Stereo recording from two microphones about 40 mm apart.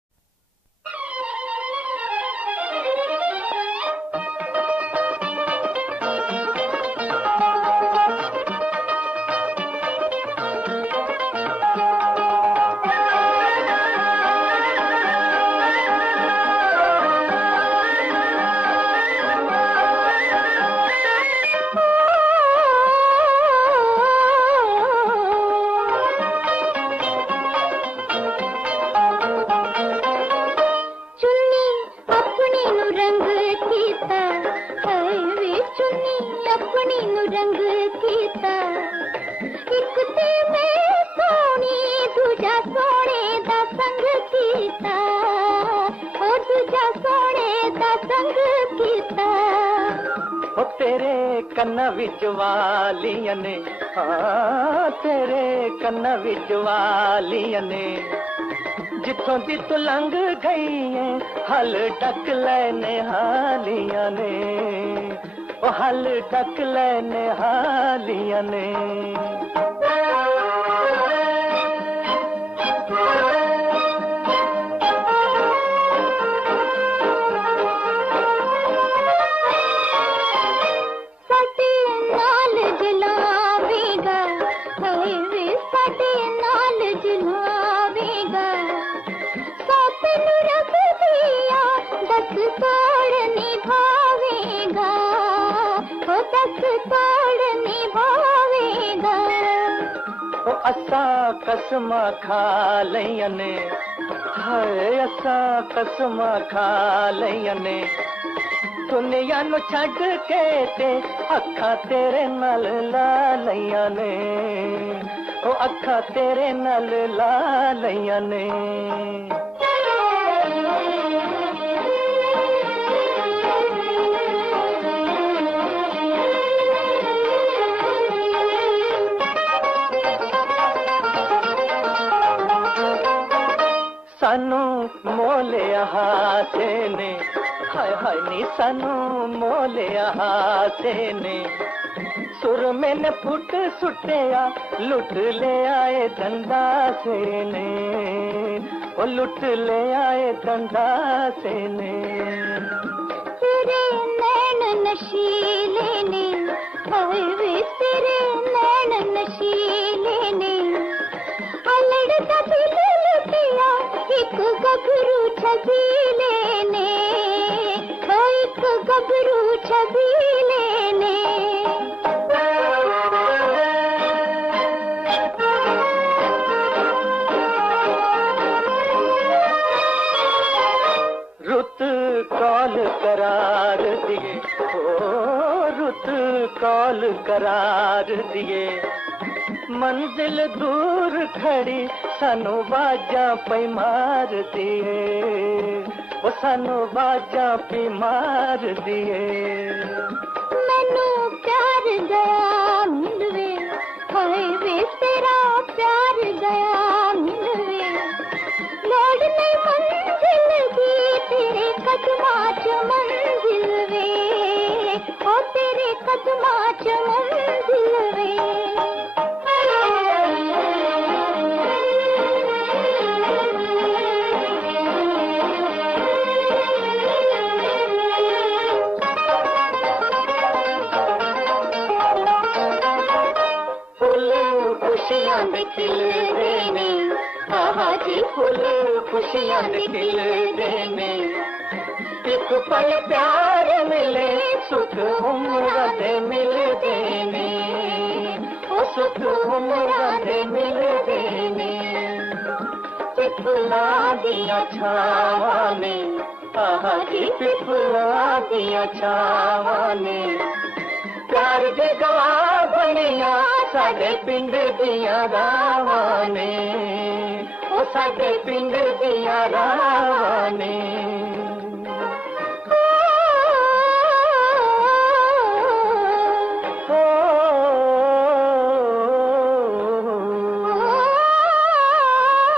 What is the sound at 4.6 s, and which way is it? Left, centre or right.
Music, right.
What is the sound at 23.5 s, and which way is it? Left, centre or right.
Music, right.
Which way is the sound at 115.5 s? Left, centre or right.
Right.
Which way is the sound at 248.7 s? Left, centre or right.
Right.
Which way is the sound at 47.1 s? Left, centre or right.
Right.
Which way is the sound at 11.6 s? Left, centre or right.
Right.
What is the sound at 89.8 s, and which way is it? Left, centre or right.
Music, right.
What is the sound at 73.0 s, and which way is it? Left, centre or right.
Music, right.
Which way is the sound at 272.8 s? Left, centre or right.
Right.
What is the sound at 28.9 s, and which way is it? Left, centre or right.
Music, right.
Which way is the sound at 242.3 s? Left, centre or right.
Right.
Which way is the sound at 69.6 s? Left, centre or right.
Right.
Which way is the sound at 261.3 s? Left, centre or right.
Right.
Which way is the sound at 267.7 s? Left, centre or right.
Right.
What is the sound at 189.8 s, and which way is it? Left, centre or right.
Music, right.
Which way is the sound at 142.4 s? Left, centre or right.
Right.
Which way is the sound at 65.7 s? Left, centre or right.
Right.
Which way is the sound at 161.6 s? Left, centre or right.
Right.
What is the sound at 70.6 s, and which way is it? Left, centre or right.
Music, right.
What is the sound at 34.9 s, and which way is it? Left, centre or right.
Carnatic music, right.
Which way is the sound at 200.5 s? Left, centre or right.
Right.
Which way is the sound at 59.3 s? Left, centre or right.
Right.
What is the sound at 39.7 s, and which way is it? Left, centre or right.
Music, right.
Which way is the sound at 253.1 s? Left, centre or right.
Right.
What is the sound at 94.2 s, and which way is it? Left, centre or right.
Music, right.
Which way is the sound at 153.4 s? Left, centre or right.
Right.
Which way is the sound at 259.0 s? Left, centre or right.
Right.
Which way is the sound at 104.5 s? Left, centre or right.
Right.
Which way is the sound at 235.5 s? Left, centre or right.
Right.